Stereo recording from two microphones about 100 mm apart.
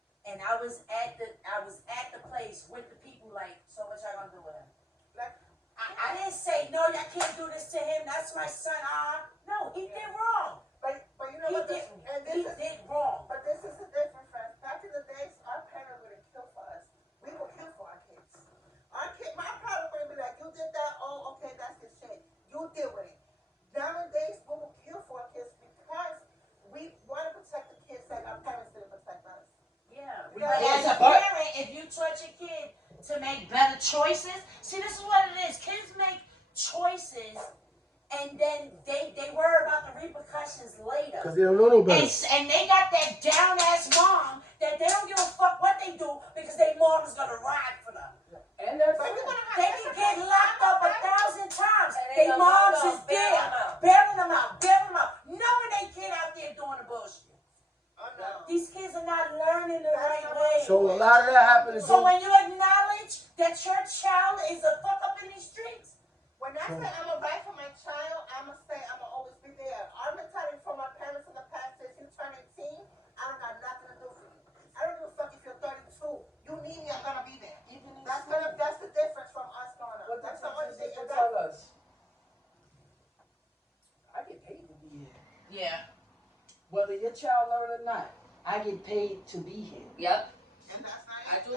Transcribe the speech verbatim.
And I was at the I was at the place with the people like, so what y'all gonna do with him? Like, I, I didn't say, no, y'all can't do this to him. That's my son. Ah, no, he yeah. did wrong. But, but you know he what? This, and this he is, did wrong. But this is the difference, friends. Back in the days, our parents would have killed for us. We would kill for our kids. Our kid, my parents would be like, you did that. Oh, okay, that's his shit. You deal with it. Nowadays, we will kill for our kids because we want to protect the kids like our parents didn't protect us. Yeah. But as a parent, if you taught your kid to make better choices, see, this is what it is. Kids make choices, and then they they worry about the repercussions later. Because they don't know no better. And, and they got that down-ass mom that they don't give a fuck what they do because their mom is going to ride for them. And that's but they can get locked up a thousand times. Their moms is there, bailing them out, bailing them out, knowing they kid out there doing the bullshit. Oh, no. These kids are not learning the right way. So a lot of that happens. So when you acknowledge that your child is a fuck up in these streets. When I say I'm a right for my child, I'm going to say I'm going to always be there. Our mentality from my parents in the past is you turn eighteen, I don't got nothing to do for you. I don't give a fuck if you're thirty-two. You need me, I'm going to be there. That's, gonna, that's the difference from us going up. What that's the only thing you tell us. I get paid to be here. Yeah. Whether your child learn or not, I get paid to be here. Yep. And that's not I do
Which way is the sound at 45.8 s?
25° left (ahead or behind).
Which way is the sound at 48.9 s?
Centre (ahead or behind).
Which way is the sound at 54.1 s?
20° left (ahead or behind).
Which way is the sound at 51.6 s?
25° left (ahead or behind).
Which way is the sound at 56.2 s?
20° left (ahead or behind).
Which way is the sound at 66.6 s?
25° left (ahead or behind).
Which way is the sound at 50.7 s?
20° left (ahead or behind).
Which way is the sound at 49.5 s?
20° left (ahead or behind).